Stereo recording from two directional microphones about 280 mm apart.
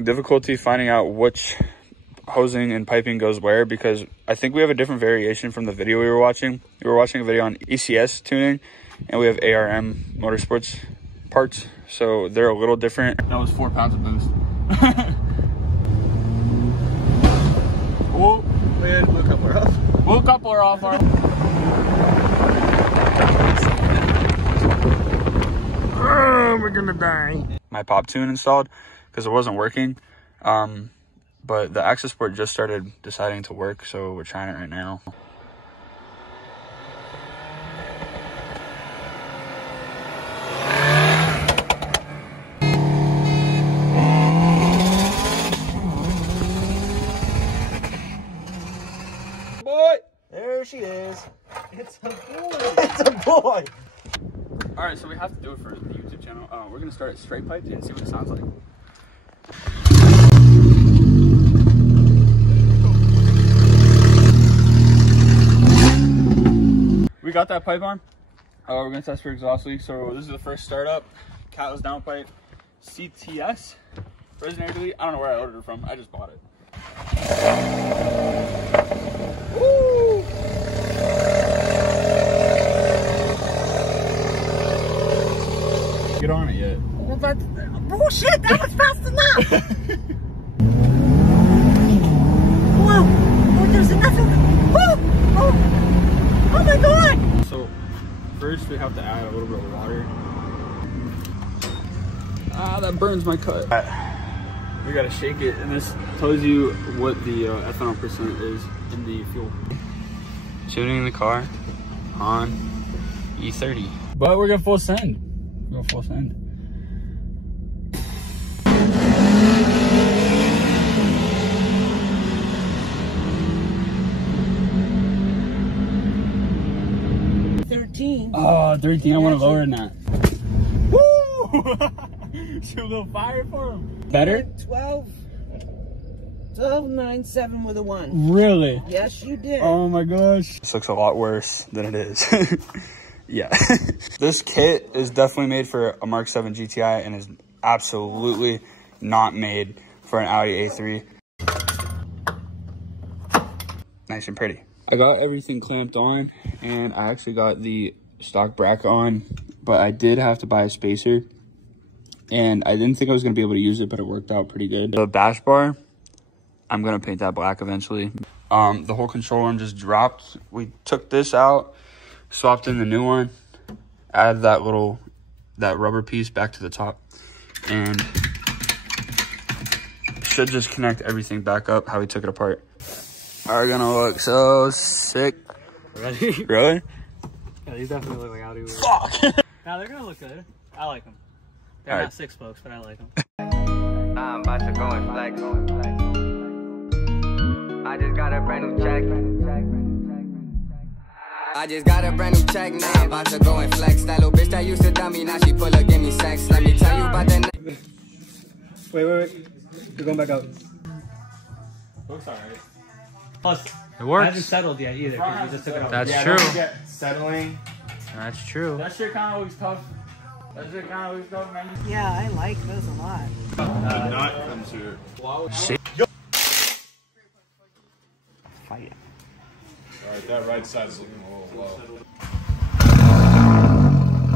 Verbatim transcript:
difficulty finding out which hosing and piping goes where, because I think we have a different variation from the video we were watching. We were watching a video on E C S tuning, and we have A R M Motorsports parts, so they're a little different. That was four pounds of boost. Oh, man, wheel coupler off. Wheel coupler off, our oh, we're gonna die. My pop tune installed because it wasn't working, um, but the Access Port just started deciding to work, so we're trying it right now. Boy, there she is. It's a boy. It's a boy. All right, so we have to do it for the YouTube channel. Uh, we're gonna start it straight piped and see what it sounds like. We got that pipe on. Uh, we're gonna test for exhaust leak. So this is the first startup. Catless downpipe, C T S, resonator delete. I don't know where I ordered it from. I just bought it. Woo! Get on it yet? Well, that's bullshit. That was fast enough. Whoa! Oh, there's enough of it. Whoa! Oh! Oh my god! So first we have to add a little bit of water. Ah, that burns my cut. We gotta shake it, and this tells you what the uh, ethanol percent is in the fuel. Tuning the car on E thirty. But we're gonna full send. We're gonna full send. thirteen. Oh, thirteen. I want to lower than that. Woo! Shoot a little fire for him. Better? twelve. twelve nine seven with a one. Really? Yes, you did. Oh my gosh. This looks a lot worse than it is. Yeah. This kit is definitely made for a Mark seven G T I and is absolutely not made for an Audi A three. Nice and pretty. I got everything clamped on, and I actually got the stock bracket on, but I did have to buy a spacer, and I didn't think I was going to be able to use it, but it worked out pretty good. The dash bar, I'm going to paint that black eventually. Um, the whole control arm just dropped. We took this out, swapped in the new one, added that little, that rubber piece back to the top, and should just connect everything back up how we took it apart. Are gonna look so sick. Ready? Really? Yeah, these definitely look like Audi wheels. Fuck! Nah, they're gonna look good. I like them. They're All not right. six spokes, but I like them. I'm about to go and flex. I just got a brand new check. I just got a brand new check, now I'm about to go and flex. That little bitch that used to dumb me, now she pull up, give me sex. Let me tell you about that. Wait, wait, wait. You're going back out. Looks alright. Plus, it works. It hasn't settled yet either, because we just took it off. That's yeah, true. Get settling. That's true. That shit kind of looks tough. That shit kind of looks tough, man. Yeah, I like those a lot. Uh, not comes here. Shit. Fight. Alright, that right side is looking a little low.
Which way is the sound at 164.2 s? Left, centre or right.
Centre.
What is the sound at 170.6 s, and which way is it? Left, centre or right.
Speech, centre.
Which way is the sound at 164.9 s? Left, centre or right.
Centre.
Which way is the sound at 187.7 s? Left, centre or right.
Centre.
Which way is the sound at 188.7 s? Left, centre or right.
Centre.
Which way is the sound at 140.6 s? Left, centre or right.
Centre.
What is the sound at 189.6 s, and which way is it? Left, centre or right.
Speech, centre.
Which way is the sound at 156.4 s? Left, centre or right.
Centre.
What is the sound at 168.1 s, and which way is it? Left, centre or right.
Speech, centre.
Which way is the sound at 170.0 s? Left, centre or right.
Centre.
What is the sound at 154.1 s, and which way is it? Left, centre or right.
Speech, centre.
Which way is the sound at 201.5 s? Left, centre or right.
Centre.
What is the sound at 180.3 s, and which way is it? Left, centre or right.
Speech, centre.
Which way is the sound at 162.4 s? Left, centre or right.
Centre.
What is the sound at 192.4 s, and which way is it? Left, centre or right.
Speech, centre.